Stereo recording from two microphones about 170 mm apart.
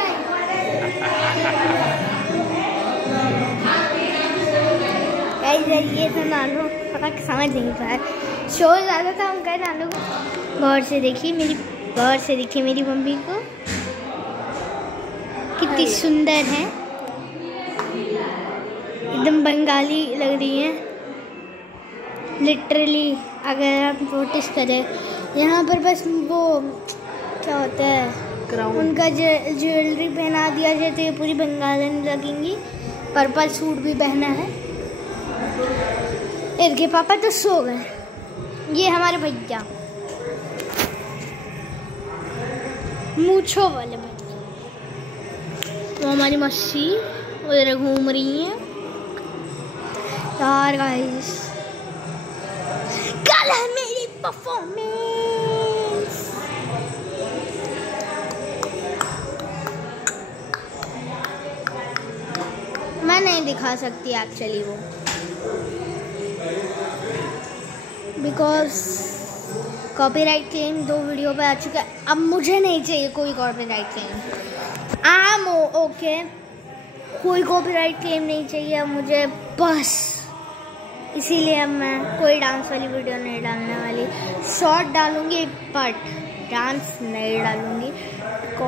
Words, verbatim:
ये तो नानू पता समझ नहीं पाया, शोर ज़्यादा था उनका नानू को। गौर से देखिए मेरी गौर से देखिए मेरी मम्मी को कितनी सुंदर है, एकदम बंगाली लग रही है लिटरली। अगर आप नोटिस करें यहाँ पर बस वो क्या होता है उनका ज्वेलरी पहना दिया जाए तो ये पूरी बंगालन लगेंगी। पर्पल सूट भी पहना है। इनके पापा तो सो गए। ये हमारे भैया मूंछों वाले भैया, वो हमारी मस्सी उधर घूम रही है यार। गाइस कल है मेरी परफॉर्मेंस। मैं नहीं दिखा सकती एक्चुअली वो, बिकॉज कॉपीराइट क्लेम दो वीडियो पे आ चुका है। अब मुझे नहीं चाहिए कोई कॉपीराइट क्लेम। आम ओके कोई कॉपीराइट क्लेम नहीं चाहिए अब मुझे बस। इसीलिए अब मैं कोई डांस वाली वीडियो नहीं डालने वाली। शॉर्ट डालूंगी बट डांस नहीं डालूंगी।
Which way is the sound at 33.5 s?
20° left (ahead or behind).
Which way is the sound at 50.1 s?
5° left (ahead or behind).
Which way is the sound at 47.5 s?
30° left (ahead or behind).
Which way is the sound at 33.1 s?
Centre (ahead or behind).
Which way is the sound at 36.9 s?
15° left (ahead or behind).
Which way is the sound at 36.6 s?
25° left (ahead or behind).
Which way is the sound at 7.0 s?
10° left (ahead or behind).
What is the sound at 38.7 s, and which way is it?
A woman's voice, 5° left (ahead or behind).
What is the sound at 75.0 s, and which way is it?
A child's voice, centre (ahead or behind).